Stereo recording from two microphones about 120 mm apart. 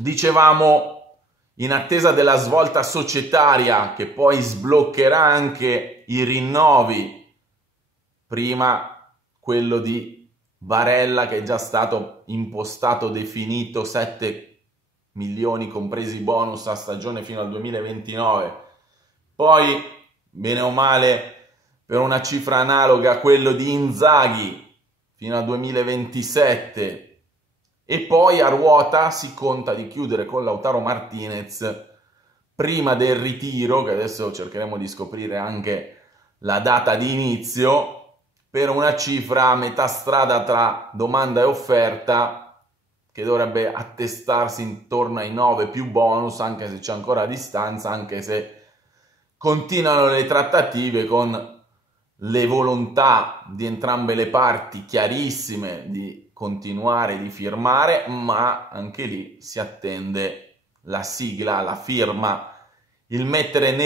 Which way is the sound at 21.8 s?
30° right (ahead or behind).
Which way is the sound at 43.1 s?
25° right (ahead or behind).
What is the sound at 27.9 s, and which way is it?
Speech, 30° right (ahead or behind).